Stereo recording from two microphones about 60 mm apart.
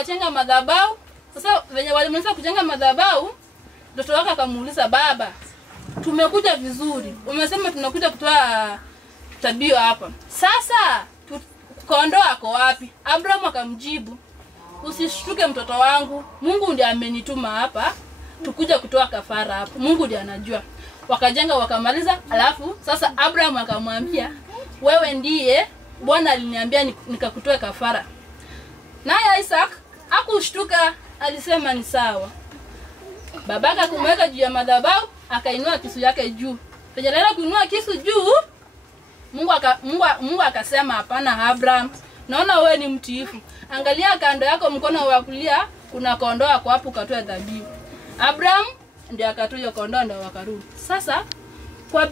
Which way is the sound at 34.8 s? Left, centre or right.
Centre.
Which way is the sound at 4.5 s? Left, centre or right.
Centre.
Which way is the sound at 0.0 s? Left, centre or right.
Centre.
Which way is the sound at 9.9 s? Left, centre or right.
Centre.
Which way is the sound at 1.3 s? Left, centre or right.
Centre.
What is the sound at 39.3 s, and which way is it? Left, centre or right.
A woman's voice, centre.